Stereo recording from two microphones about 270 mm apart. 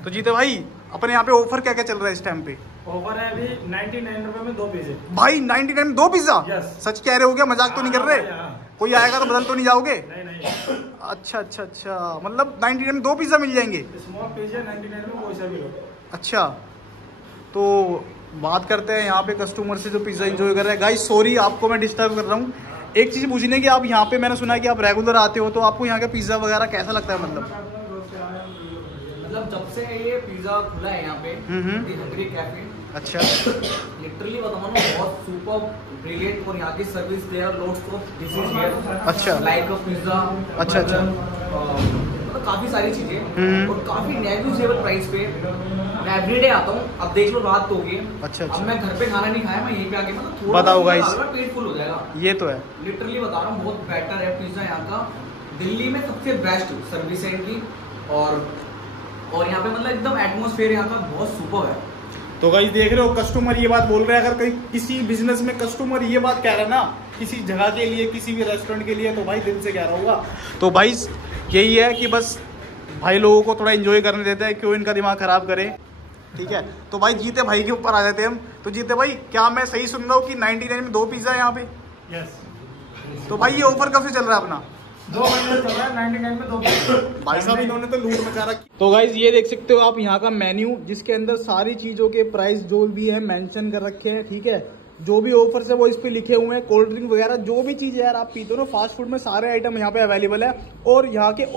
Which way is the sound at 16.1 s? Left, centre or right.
Centre.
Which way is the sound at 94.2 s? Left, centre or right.
Centre.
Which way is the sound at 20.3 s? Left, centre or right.
Centre.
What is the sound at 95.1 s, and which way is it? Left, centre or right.
A man's voice, centre.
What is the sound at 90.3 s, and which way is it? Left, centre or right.
A man's voice, centre.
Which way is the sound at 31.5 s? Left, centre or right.
Centre.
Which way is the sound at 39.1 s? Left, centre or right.
Centre.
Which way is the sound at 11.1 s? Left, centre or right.
Centre.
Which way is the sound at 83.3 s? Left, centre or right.
Centre.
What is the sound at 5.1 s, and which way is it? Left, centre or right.
A man's voice, centre.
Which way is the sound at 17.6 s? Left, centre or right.
Centre.